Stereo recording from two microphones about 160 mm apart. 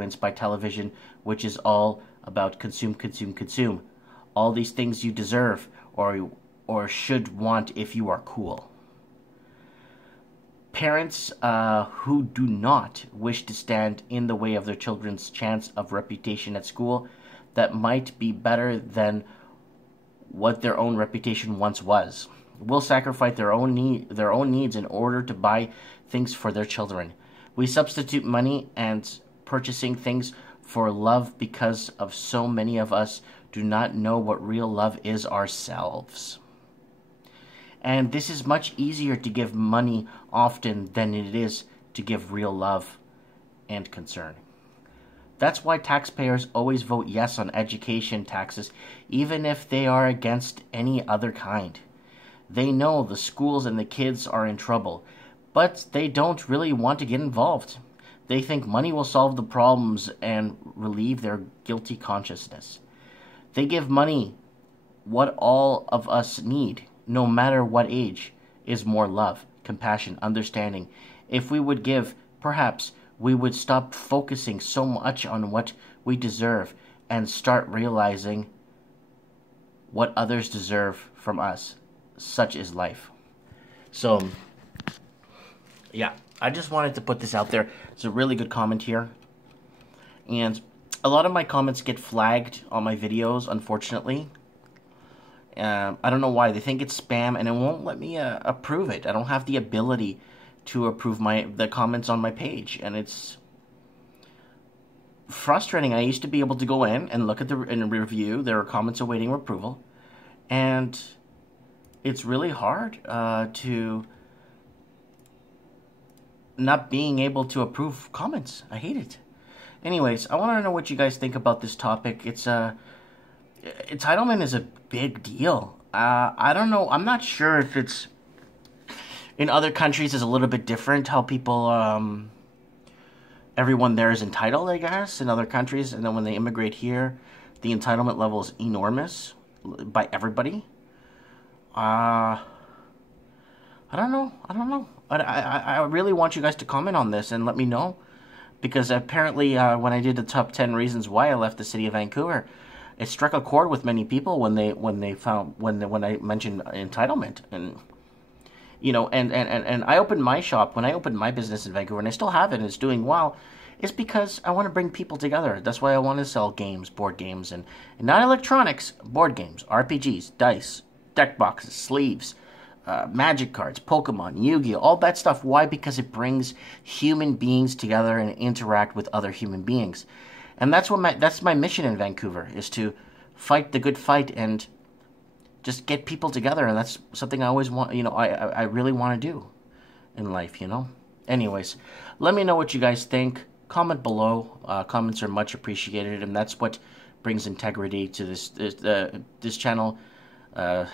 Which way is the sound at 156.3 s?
Centre (ahead or behind).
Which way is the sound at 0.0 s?
10° left (ahead or behind).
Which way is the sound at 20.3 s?
10° left (ahead or behind).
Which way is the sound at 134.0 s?
Centre (ahead or behind).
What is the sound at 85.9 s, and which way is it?
Speech, 5° right (ahead or behind).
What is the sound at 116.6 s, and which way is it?
Speech, 10° left (ahead or behind).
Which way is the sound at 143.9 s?
Centre (ahead or behind).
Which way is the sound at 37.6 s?
5° left (ahead or behind).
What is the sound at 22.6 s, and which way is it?
Speech, 10° left (ahead or behind).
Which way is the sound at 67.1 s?
10° left (ahead or behind).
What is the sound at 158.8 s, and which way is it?
Speech, 5° left (ahead or behind).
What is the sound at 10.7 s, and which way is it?
Speech, 10° left (ahead or behind).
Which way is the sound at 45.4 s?
10° left (ahead or behind).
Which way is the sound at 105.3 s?
10° left (ahead or behind).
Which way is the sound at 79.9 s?
10° left (ahead or behind).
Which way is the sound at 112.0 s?
10° left (ahead or behind).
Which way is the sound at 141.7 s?
5° left (ahead or behind).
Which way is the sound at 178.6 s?
Centre (ahead or behind).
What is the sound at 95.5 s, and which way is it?
Speech, centre (ahead or behind).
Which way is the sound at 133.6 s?
Centre (ahead or behind).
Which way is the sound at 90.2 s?
10° left (ahead or behind).